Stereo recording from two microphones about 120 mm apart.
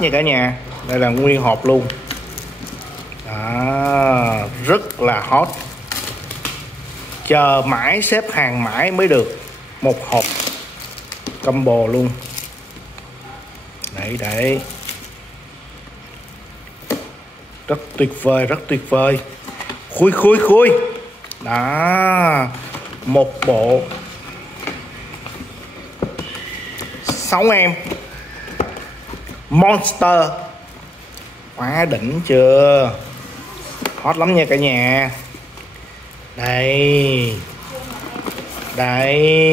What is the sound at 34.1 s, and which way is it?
Speech, 15° left (ahead or behind).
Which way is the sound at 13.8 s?
15° left (ahead or behind).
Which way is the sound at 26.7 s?
25° left (ahead or behind).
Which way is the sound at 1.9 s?
50° left (ahead or behind).